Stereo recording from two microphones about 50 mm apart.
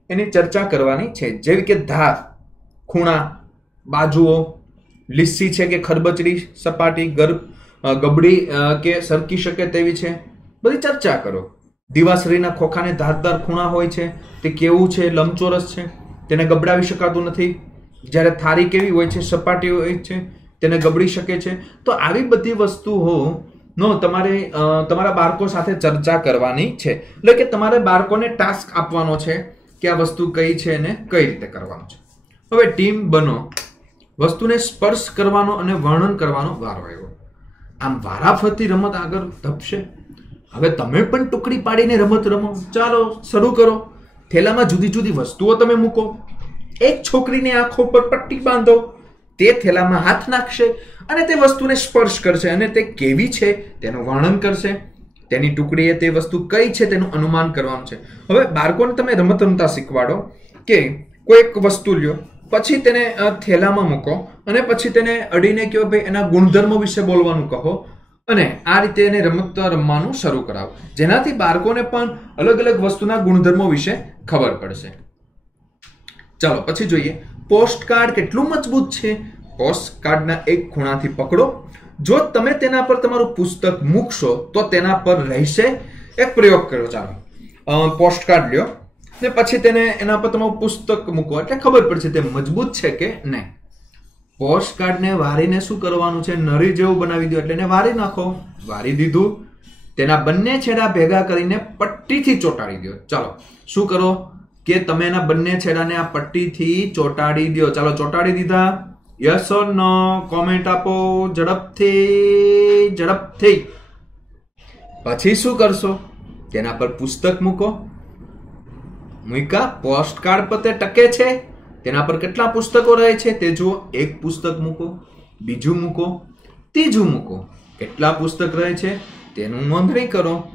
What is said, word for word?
એની ચર્ચા કરવાની છે, જેવી કે ધાર, ખૂણા, બાજુઓ, લીસી છે કે ખરબચડી, સપાટી, ગબડી કે સરકી શકે તેવી છે, બધી ચર્ચા કરો. દિવાસળીના ખોખાને ધારદાર ખૂણા હોય છે, તે કેવું છે? લંબચોરસ છે, તેને ગબડાવી શકાતું નથી. જ્યારે થાળી કેવી હોય છે? સપાટી હોય છે, તેને ગબડી શકે છે. તો આવી બધી વસ્તુઓ નો તમારે તમારા બાળકો સાથે ચર્ચા કરવાની છે. એટલે કે તમારે બાળકોને ટાસ્ક આપવાનો છે કે આ વસ્તુ કઈ છે અને કઈ રીતે કરવાનું છે. હવે ટીમ બનો, વસ્તુને સ્પર્શ કરવાનો અને વર્ણન કરવાનો વારો આવ્યો. આમ વારાફરતી રમત આગળ ધપશે. હવે તમે પણ ટુકડી પાડીને રમત રમો. ચાલો શરૂ કરો. થેલામાં જુદી જુદી વસ્તુઓ તમે મૂકો. એક છોકરીને આંખો પર પટ્ટી બાંધો, તે થેલામાં હાથ નાખશે અને તે વસ્તુને સ્પર્શ કરશે અને તે કેવી છે તેનું વર્ણન કરશે. તેની ટુકડીએ તે વસ્તુ કઈ છે તેનું અનુમાન કરવાનું છે. હવે બાળકોને તમે રમત રમતા શીખવાડો કે કોઈ એક વસ્તુ લ્યો, પછી તેને થેલામાં મૂકો અને પછી તેને અડીને કહો ભાઈ એના ગુણધર્મો વિશે બોલવાનું કહો અને આ રીતે એને રમત રમવાનું શરૂ કરાવો, જેનાથી બાળકોને પણ અલગ અલગ વસ્તુના ગુણધર્મો વિશે ખબર પડશે. ચાલો પછી જોઈએ પોસ્ટકાર્ડ કેટલું મજબૂત છે. પોસ્ટકાર્ડના એક ખૂણાથી પકડો. જો તમે તેના પર તમારું પુસ્તક મૂકશો તો તેના પર રહેશે. એક પ્રયોગ કરો. ચાલો પોસ્ટકાર્ડ લ્યો ને પછી તેને એના પર તમારું પુસ્તક મૂકો એટલે ખબર પડશે તે મજબૂત છે કે નહીં. પોસ્ટકાર્ડને વારીને શું કરવાનું છે? નળી જેવું બનાવી દો એટલે એને વારી નાખો. વારી દીધું. તેના બંને છેડા ભેગા કરીને પટ્ટીથી ચોંટાડી દો. ચાલો શું કરો કે તમે એના બંને છેડાને આ પટ્ટીથી ચોંટાડી દો. ચાલો ચોંટાડી દીધા. યસ ઓર નો કોમેન્ટ આપો ઝડપથી ઝડપથી. પછી શું કરશો? તેના પર પુસ્તક મૂકો. મૂકા. પોસ્ટકાર્ડ પર તે ટકે છે? તેના પર કેટલા પુસ્તકો રહે છે તે જુઓ. એક પુસ્તક મૂકો, બીજું મૂકો, ત્રીજું મૂકો. કેટલા પુસ્તક રહે છે તેનું નોંધણી કરો.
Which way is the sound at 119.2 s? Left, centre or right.
Left.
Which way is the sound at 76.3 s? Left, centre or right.
Left.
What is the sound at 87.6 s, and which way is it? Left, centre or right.
Speech, centre.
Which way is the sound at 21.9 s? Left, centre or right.
Centre.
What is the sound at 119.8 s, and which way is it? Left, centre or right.
Speech, centre.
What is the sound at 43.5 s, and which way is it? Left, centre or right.
Speech, left.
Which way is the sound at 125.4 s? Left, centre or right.
Centre.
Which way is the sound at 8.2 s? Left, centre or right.
Left.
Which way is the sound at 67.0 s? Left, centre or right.
Left.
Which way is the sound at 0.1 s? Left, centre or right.
Centre.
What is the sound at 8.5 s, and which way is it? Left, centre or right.
Speech, centre.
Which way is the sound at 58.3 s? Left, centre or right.
Centre.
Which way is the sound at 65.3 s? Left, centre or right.
Centre.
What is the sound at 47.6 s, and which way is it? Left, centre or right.
Speech, centre.